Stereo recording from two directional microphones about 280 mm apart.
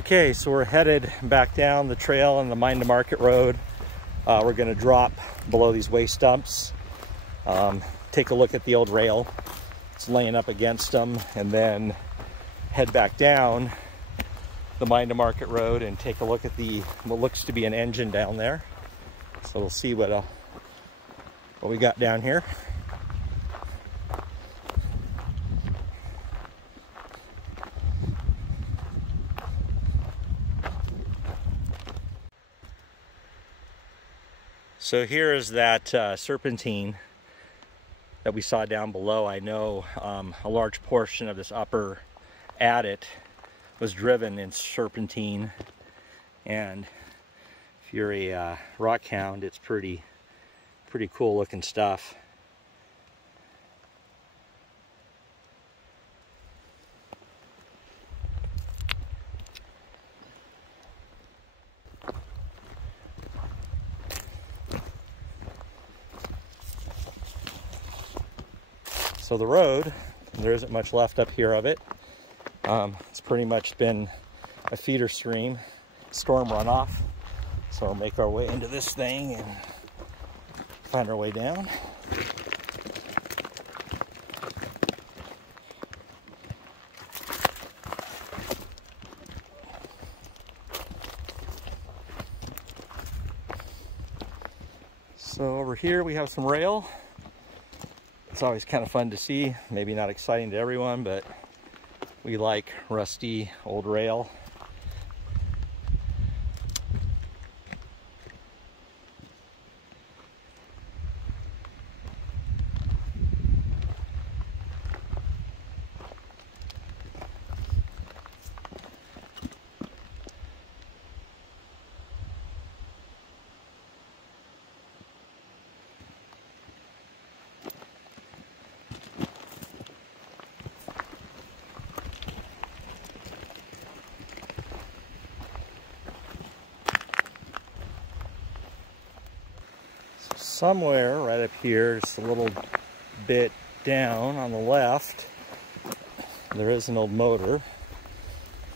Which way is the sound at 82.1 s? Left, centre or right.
Left.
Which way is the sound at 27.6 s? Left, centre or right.
Centre.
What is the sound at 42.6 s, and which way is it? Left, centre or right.
Speech, centre.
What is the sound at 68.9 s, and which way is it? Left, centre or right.
Speech, centre.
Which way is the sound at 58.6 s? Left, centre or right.
Centre.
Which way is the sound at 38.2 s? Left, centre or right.
Centre.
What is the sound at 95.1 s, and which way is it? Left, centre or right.
Speech, centre.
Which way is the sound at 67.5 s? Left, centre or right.
Centre.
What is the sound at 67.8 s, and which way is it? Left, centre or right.
Clip-clop, centre.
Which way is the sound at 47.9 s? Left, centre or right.
Centre.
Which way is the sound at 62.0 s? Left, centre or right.
Centre.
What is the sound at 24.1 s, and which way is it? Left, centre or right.
Walk, centre.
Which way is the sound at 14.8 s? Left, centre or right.
Centre.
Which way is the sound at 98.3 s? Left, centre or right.
Centre.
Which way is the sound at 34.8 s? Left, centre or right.
Centre.